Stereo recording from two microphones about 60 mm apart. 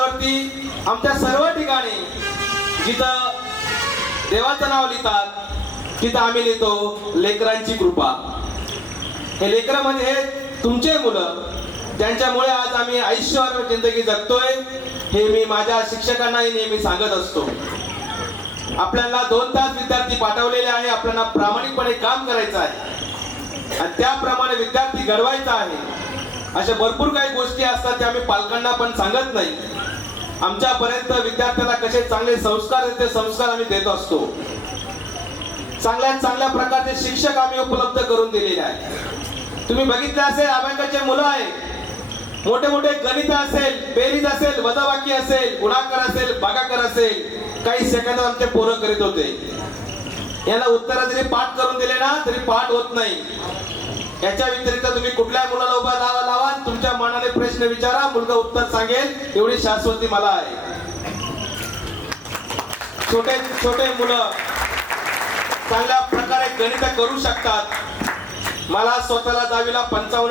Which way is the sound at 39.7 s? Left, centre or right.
Left.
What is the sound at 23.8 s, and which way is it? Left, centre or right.
A man's voice, left.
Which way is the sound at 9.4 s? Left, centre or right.
Left.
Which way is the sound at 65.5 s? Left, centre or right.
Left.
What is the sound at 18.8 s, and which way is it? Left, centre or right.
A man's voice, left.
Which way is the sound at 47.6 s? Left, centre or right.
Left.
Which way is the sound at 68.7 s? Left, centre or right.
Left.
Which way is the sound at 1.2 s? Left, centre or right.
Left.